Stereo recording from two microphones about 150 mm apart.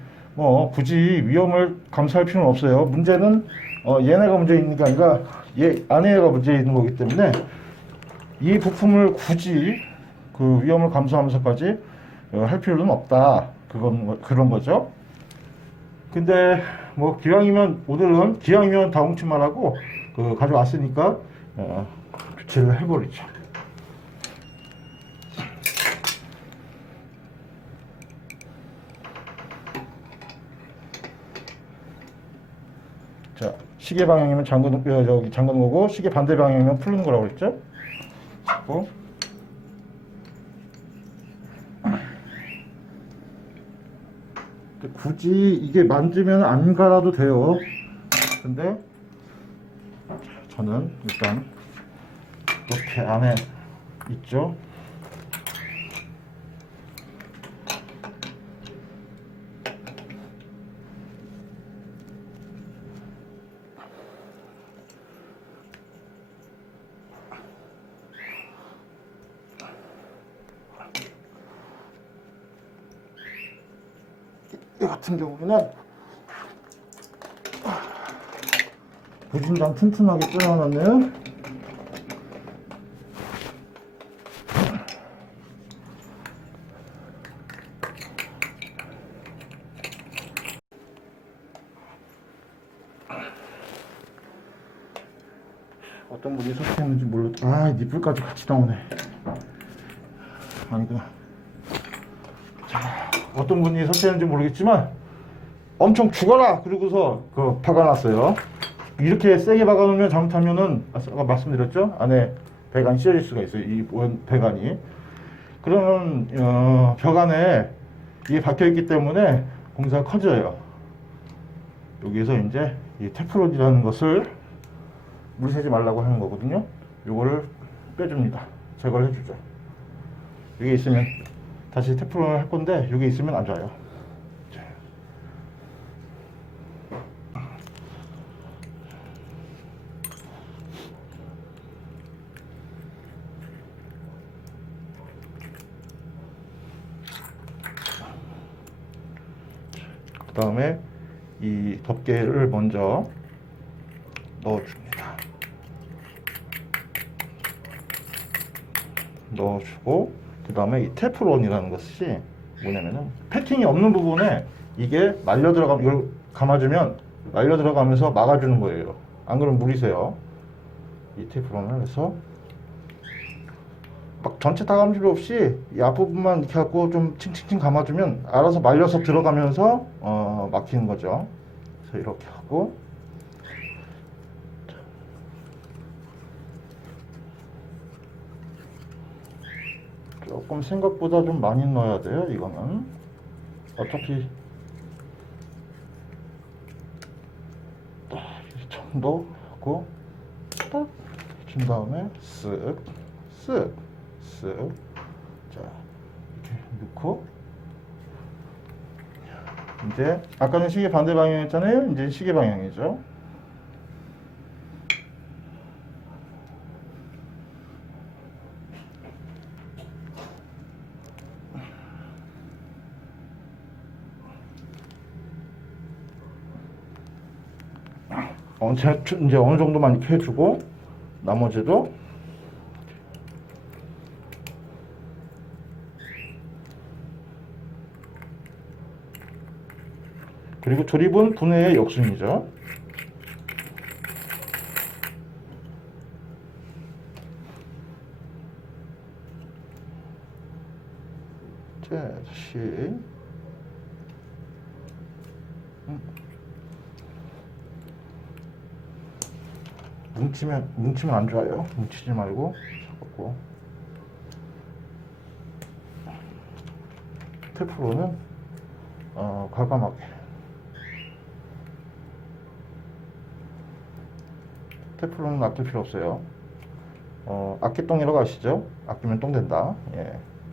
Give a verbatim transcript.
뭐 굳이 위험을 감수할 필요는 없어요. 문제는 어, 얘네가 문제 있는 게 아니라 얘 안에가 문제 있는 거기 때문에 이 부품을 굳이 그 위험을 감수하면서까지 어, 할 필요는 없다. 그건 그런 거죠. 근데 뭐 기왕이면 오늘은 기왕이면 다 뭉치만 하고 그 가져왔으니까 어, 교체를 해버리죠. 자, 시계 방향이면 잠그는, 저기 잠그는 거고, 시계 반대 방향이면 풀는 거라고 그랬죠? 잡고. 굳이 이게 만지면 안 갈아도 돼요. 근데, 저는 일단, 이렇게 안에 있죠? 이 같은 경우는 무진장 튼튼하게 뜯어놨네요. 어떤 분이 설치했는지 몰랐. 아, 니플까지 같이 나오네. 아니구나. 자, 어떤 분이 설치했는지 모르겠지만 엄청 죽어라 그러고서 그 박아놨어요. 이렇게 세게 박아놓으면 잘못하면은 아까 말씀드렸죠? 안에 배관이 찢어질 수가 있어요. 이 배관이. 그러면 어, 벽 안에 이게 박혀있기 때문에 공사가 커져요. 여기에서 이제 이 테프론이라는 것을 물 새지 말라고 하는 거거든요. 요거를 빼줍니다. 제거를 해주죠. 여기 있으면 다시 테프론을 할 건데 여기 있으면 안 좋아요. 그 다음에 이 덮개를 먼저 넣어줍니다. 넣어주고 그 다음에 이 테프론이라는 것이 뭐냐면은 패킹이 없는 부분에 이게 말려 들어가면 이걸 감아주면 말려 들어가면서 막아주는 거예요. 안 그러면 물이 새요. 이 테프론을 해서 막 전체 다 감을 필요 없이 이 앞부분만 이렇게 갖고 좀 칭칭칭 감아주면 알아서 말려서 들어가면서 어, 막히는 거죠. 그래서 이렇게 하고 조금 생각보다 좀 많이 넣어야 돼요. 이거는 어차피 딱 이 정도 하고 딱 준 다음에 쓱 쓱 쓱 자 이렇게 넣고 이제 아까는 시계 반대 방향이었잖아요. 이제 시계 방향이죠. 어, 이제 어느 정도만 이렇게 해주고 나머지도 그리고 조립은 분해의 역순이죠. 자, 다시 음. 뭉치면 뭉치면 안 좋아요. 뭉치지 말고 잡고 테프론은 어, 과감하게 테프론은 아낄 필요 없어요. 어, 아끼똥이라고 아시죠? 아끼면 똥 된다. 예.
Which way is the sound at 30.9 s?
20° left (ahead or behind).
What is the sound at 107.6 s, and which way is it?
Speech, 5° right (ahead or behind).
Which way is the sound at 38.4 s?
Centre (ahead or behind).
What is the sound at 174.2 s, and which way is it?
Speech, centre (ahead or behind).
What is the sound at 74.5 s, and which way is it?
Speech, 20° right (ahead or behind).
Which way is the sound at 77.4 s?
20° right (ahead or behind).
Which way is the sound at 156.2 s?
5° left (ahead or behind).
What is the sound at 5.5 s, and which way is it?
Speech, centre (ahead or behind).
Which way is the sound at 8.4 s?
5° right (ahead or behind).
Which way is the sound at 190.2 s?
5° right (ahead or behind).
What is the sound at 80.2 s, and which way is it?
Speech, centre (ahead or behind).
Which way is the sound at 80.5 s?
20° right (ahead or behind).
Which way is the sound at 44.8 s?
15° right (ahead or behind).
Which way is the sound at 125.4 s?
15° left (ahead or behind).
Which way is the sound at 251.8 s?
5° right (ahead or behind).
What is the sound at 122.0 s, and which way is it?
Speech, centre (ahead or behind).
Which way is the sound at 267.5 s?
15° right (ahead or behind).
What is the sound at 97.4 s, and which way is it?
Speech, 20° right (ahead or behind).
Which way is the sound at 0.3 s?
Centre (ahead or behind).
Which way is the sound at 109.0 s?
5° left (ahead or behind).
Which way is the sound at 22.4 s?
20° right (ahead or behind).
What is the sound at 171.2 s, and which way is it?
Speech, 10° right (ahead or behind).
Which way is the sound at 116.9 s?
Centre (ahead or behind).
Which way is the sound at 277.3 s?
Centre (ahead or behind).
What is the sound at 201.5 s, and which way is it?
Speech, centre (ahead or behind).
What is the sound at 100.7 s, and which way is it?
Speech, centre (ahead or behind).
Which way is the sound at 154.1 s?
5° left (ahead or behind).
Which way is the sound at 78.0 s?
5° right (ahead or behind).